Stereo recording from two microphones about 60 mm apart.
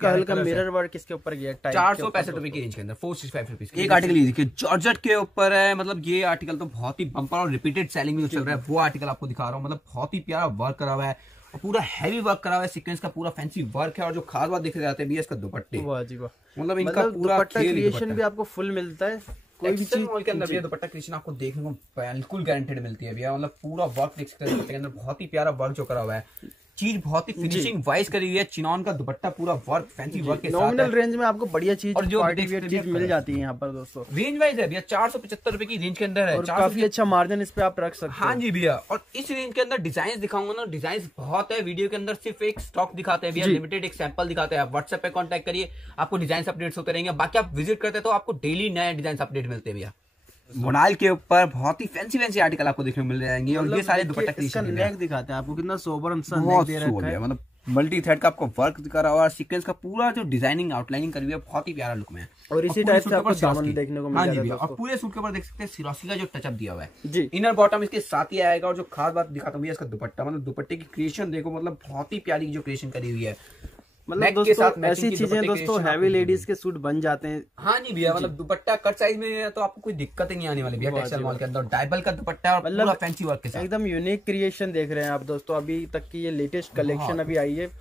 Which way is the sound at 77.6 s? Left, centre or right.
Right.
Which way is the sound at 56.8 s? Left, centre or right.
Centre.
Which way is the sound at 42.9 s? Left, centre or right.
Centre.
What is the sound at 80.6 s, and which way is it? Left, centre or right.
Speech, right.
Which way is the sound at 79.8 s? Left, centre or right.
Right.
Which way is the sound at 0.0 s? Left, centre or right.
Left.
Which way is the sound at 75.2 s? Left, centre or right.
Centre.